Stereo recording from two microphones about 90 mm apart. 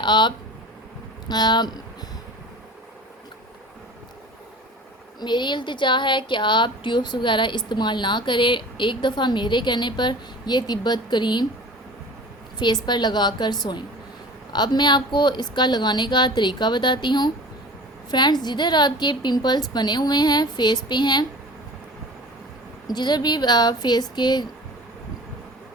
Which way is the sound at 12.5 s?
55° left (ahead or behind).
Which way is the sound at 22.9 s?
50° left (ahead or behind).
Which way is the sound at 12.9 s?
55° left (ahead or behind).